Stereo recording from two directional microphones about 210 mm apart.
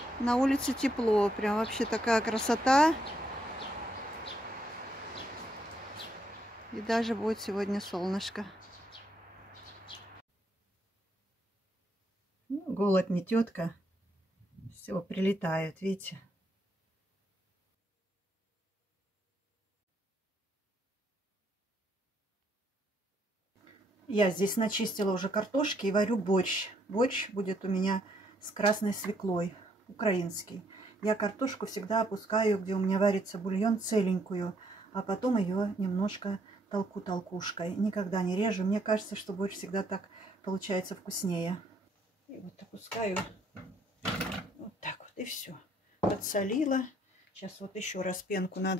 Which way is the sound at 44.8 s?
35° left (ahead or behind).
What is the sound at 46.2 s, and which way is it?
Speech, 40° left (ahead or behind).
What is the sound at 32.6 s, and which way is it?
Speech, 20° left (ahead or behind).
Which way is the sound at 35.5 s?
20° left (ahead or behind).